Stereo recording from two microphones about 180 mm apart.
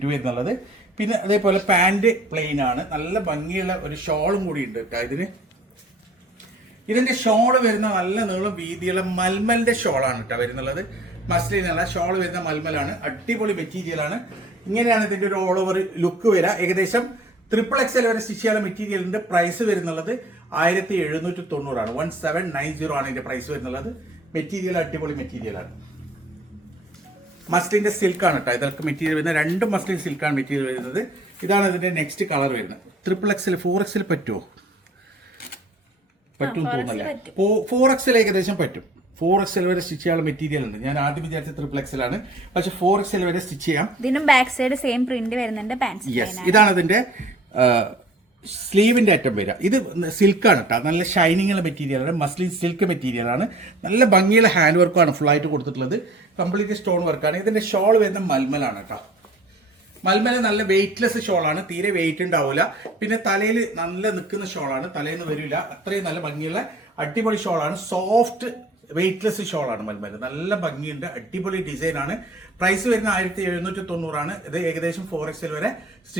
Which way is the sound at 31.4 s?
35° right (ahead or behind).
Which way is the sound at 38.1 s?
45° right (ahead or behind).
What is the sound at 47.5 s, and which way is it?
Speech, 30° right (ahead or behind).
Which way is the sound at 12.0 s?
65° right (ahead or behind).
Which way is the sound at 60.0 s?
70° right (ahead or behind).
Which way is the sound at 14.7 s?
20° right (ahead or behind).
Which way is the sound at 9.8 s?
65° right (ahead or behind).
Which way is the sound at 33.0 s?
70° right (ahead or behind).